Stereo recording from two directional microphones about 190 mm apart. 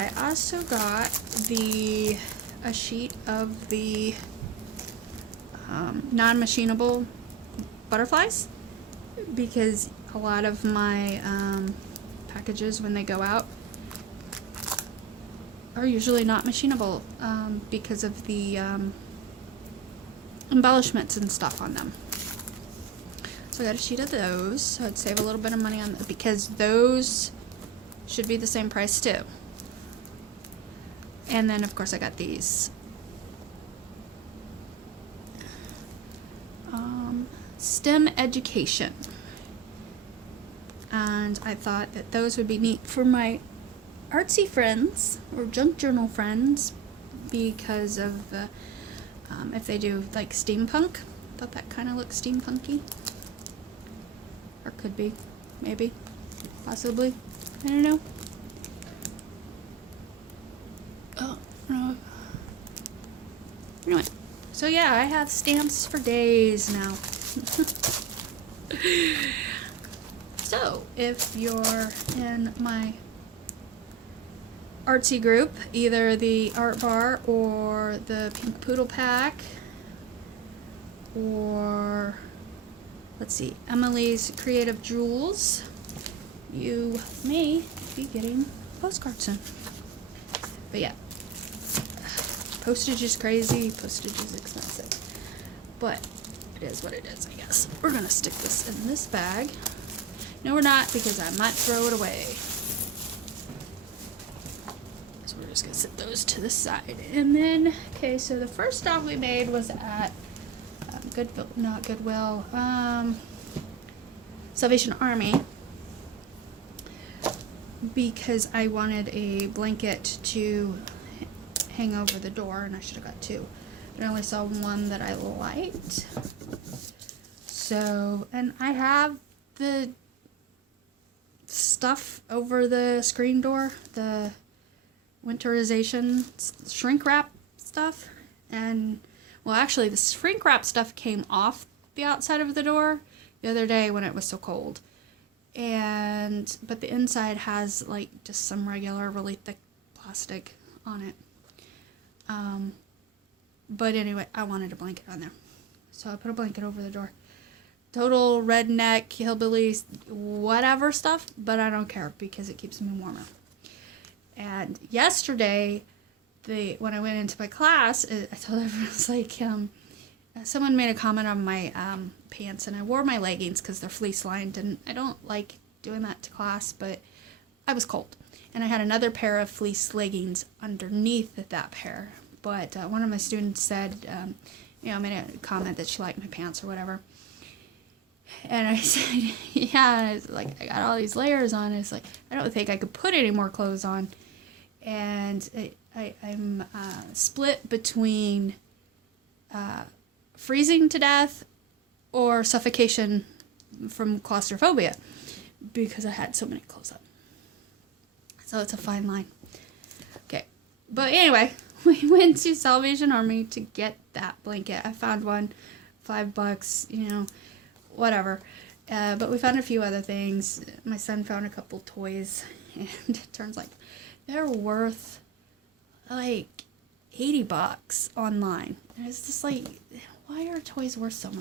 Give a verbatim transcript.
I also got the a sheet of the um, non-machinable butterflies, because a lot of my um, packages when they go out are usually not machinable um, because of the um, embellishments and stuff on them. So I got a sheet of those, so I'd save a little bit of money on them, because those should be the same price too. And then of course I got these. Um, STEM education. And I thought that those would be neat for my artsy friends or junk journal friends, because of the um, if they do like steampunk. I thought that kind of looks steampunky, or could be, maybe, possibly, I don't know. Oh no. Anyway, so yeah, I have stamps for days now. So if you're in my artsy group, either the Art Bar or the Pink Poodle Pack, or let's see, Emily's Creative Jewels, you may be getting postcards soon. But yeah, postage is crazy, postage is expensive, but it is what it is, I guess. We're gonna stick this in this bag. No, we're not, because I might throw it away. So we're just gonna set those to the side. And then, okay, so the first stop we made was at um, Goodwill, not Goodwill, um, Salvation Army, because I wanted a blanket to hang over the door, and I should have got two. But I only saw one that I liked. So, and I have the stuff over the screen door, the winterization shrink wrap stuff, and well, actually the shrink wrap stuff came off the outside of the door the other day when it was so cold, and but the inside has like just some regular really thick plastic on it. Um, but anyway, I wanted a blanket on there, so I put a blanket over the door. Total redneck, hillbilly, whatever stuff, but I don't care because it keeps me warmer. And yesterday, the when I went into my class, I told everyone, I was like, um, someone made a comment on my um, pants, and I wore my leggings because they're fleece lined, and I don't like doing that to class, but I was cold. And I had another pair of fleece leggings underneath that pair, but uh, one of my students said, um, you know, made a comment that she liked my pants or whatever. And I said, yeah, and it's like, I got all these layers on. It's like, I don't think I could put any more clothes on. And I, I, I'm uh, split between uh, freezing to death or suffocation from claustrophobia, because I had so many clothes on. So it's a fine line. Okay. But anyway, we went to Salvation Army to get that blanket. I found one, five bucks, you know, whatever. Uh, but we found a few other things. My son found a couple toys, and it turns like they're worth like eighty bucks online. And it's just like, why are toys worth so much?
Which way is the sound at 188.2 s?
55° right (ahead or behind).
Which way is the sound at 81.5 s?
50° right (ahead or behind).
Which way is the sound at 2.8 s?
50° right (ahead or behind).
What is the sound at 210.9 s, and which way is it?
A woman's voice, 55° right (ahead or behind).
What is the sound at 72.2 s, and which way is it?
Speech, 55° right (ahead or behind).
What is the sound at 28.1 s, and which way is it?
A woman's voice, 50° right (ahead or behind).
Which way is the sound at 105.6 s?
45° right (ahead or behind).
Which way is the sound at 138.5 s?
50° right (ahead or behind).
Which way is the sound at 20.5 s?
50° right (ahead or behind).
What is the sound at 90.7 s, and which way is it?
Speech, 50° right (ahead or behind).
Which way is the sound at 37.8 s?
50° right (ahead or behind).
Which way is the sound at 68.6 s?
50° right (ahead or behind).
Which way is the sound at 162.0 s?
55° right (ahead or behind).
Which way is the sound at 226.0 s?
55° right (ahead or behind).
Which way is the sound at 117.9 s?
50° right (ahead or behind).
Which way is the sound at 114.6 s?
50° right (ahead or behind).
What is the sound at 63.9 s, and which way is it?
Speech, 50° right (ahead or behind).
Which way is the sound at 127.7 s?
50° right (ahead or behind).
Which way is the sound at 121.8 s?
50° right (ahead or behind).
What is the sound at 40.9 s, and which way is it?
A woman's voice, 50° right (ahead or behind).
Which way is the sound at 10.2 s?
50° right (ahead or behind).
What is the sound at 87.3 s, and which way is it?
Speech, 50° right (ahead or behind).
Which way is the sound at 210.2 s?
25° right (ahead or behind).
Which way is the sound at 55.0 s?
50° right (ahead or behind).